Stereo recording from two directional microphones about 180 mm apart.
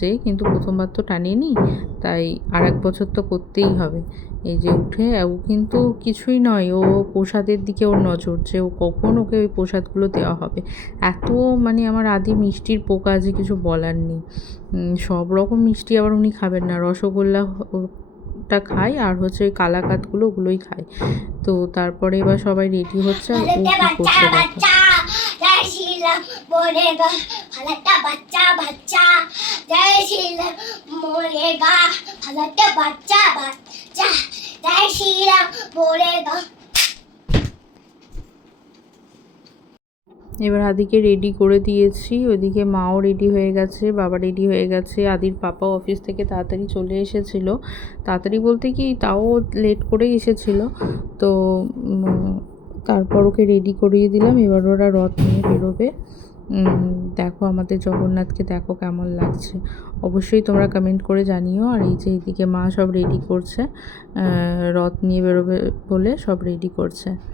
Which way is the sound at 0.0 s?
15° left (ahead or behind).